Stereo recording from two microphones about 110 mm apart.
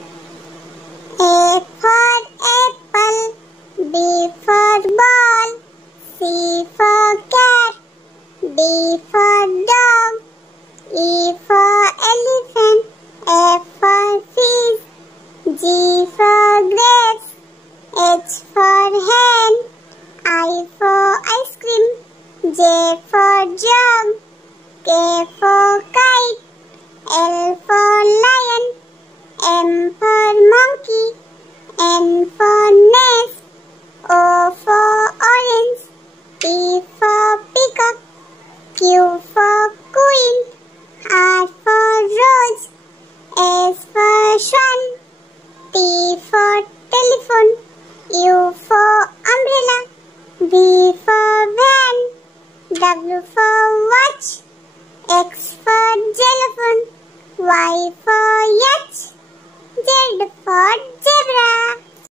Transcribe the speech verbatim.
A for apple, B for ball, C for cat, D for dog, E for elephant, F for fish, G for grapes, H for hen, I for ice cream, J for jug, K for kite, L for lion, M for monkey, N for nest, O for orange, P for peacock, Q for queen, R for rose, S for swan, T for telephone, U for umbrella, V for van, W for watch, X for xylophone, Y for yacht, Z for zebra.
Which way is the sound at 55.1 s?
20° left (ahead or behind).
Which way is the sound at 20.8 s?
25° left (ahead or behind).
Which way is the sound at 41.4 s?
20° left (ahead or behind).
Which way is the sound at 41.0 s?
20° left (ahead or behind).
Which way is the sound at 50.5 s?
20° left (ahead or behind).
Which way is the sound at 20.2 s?
20° left (ahead or behind).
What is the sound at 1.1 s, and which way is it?
Child singing, 25° left (ahead or behind).